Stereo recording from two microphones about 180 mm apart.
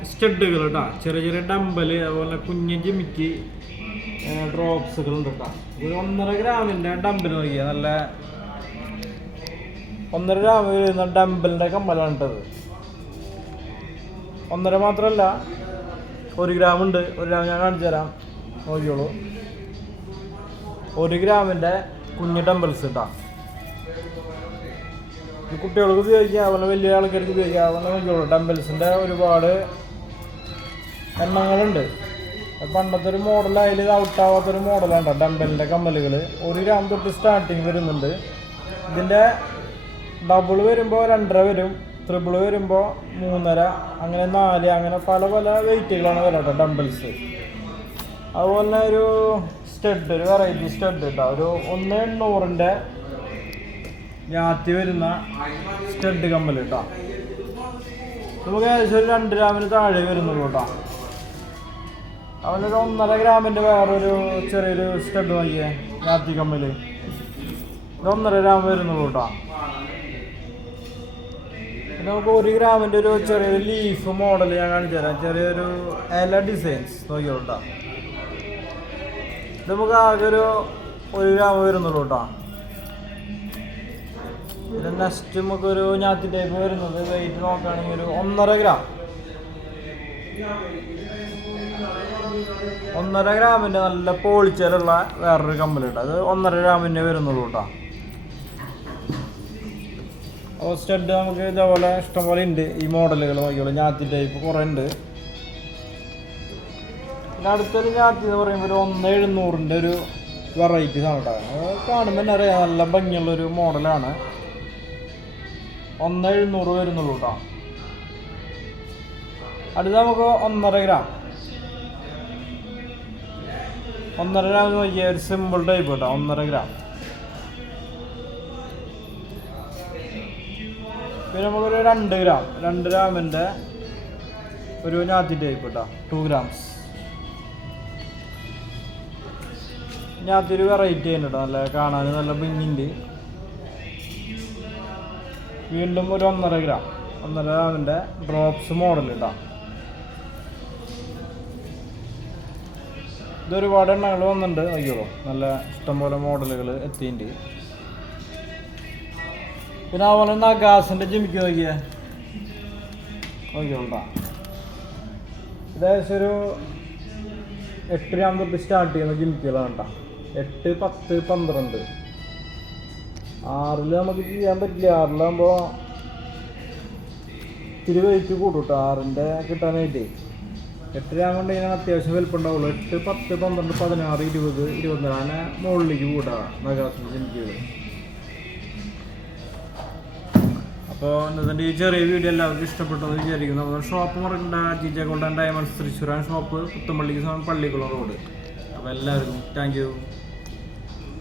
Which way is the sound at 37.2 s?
20° left (ahead or behind).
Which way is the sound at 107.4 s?
25° left (ahead or behind).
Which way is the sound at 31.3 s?
25° left (ahead or behind).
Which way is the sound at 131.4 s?
15° left (ahead or behind).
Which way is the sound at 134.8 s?
15° left (ahead or behind).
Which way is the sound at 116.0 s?
25° left (ahead or behind).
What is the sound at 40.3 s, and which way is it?
A man's voice, 15° left (ahead or behind).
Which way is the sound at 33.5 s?
25° left (ahead or behind).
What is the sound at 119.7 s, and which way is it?
Speech, 20° left (ahead or behind).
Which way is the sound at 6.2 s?
10° left (ahead or behind).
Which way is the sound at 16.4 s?
20° left (ahead or behind).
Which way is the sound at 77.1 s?
20° left (ahead or behind).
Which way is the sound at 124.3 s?
20° left (ahead or behind).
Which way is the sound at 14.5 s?
20° left (ahead or behind).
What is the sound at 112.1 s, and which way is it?
Speech, 20° left (ahead or behind).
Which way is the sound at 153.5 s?
15° left (ahead or behind).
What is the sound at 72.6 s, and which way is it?
A man's voice, 25° left (ahead or behind).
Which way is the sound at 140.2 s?
20° left (ahead or behind).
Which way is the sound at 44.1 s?
25° left (ahead or behind).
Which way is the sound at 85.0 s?
20° left (ahead or behind).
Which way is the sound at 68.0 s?
10° left (ahead or behind).